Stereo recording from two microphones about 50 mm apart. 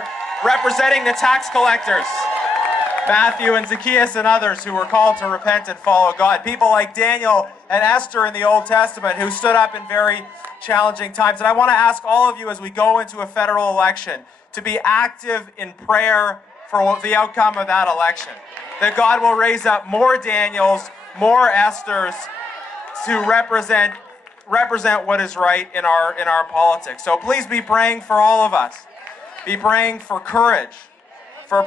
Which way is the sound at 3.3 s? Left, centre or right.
Left.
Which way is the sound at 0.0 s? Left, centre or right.
Centre.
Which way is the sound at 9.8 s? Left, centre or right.
Left.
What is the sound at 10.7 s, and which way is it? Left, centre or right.
Speech, left.